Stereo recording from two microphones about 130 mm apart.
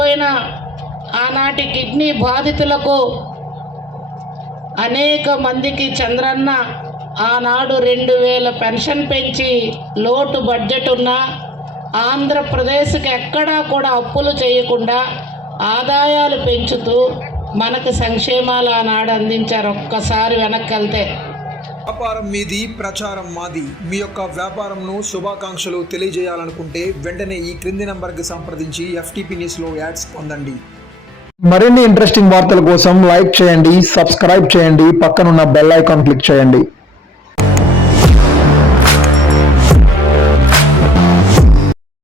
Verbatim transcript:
ఆనాటి కిడ్నీ బాధితులకు అనేక మందికి చంద్రన్న ఆనాడు రెండు వేల పెన్షన్ పెంచి లోటు బడ్జెట్ ఉన్న ఆంధ్రప్రదేశ్కి ఎక్కడా కూడా అప్పులు చేయకుండా ఆదాయాలు పెంచుతూ మనకు సంక్షేమాలు ఆనాడు అందించారు. ఒక్కసారి వెనక్కి వెళ్తే వ్యాపారం మీది, ప్రచారం మాది. మీ యొక్క వ్యాపారంను శుభాకాంక్షలు తెలియజేయాలనుకుంటే వెంటనే ఈ క్రింది నంబర్కి సంప్రదించి ఎఫ్టీపీ న్యూస్లో యాడ్స్ పొందండి. మరిన్ని ఇంట్రెస్టింగ్ వార్తల కోసం లైక్ చేయండి, సబ్స్క్రైబ్ చేయండి, పక్కనున్న బెల్ ఐకాన్ క్లిక్ చేయండి.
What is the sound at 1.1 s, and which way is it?
A woman's voice, 45° right (ahead or behind).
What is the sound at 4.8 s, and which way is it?
A woman's voice, 50° right (ahead or behind).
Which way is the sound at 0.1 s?
45° right (ahead or behind).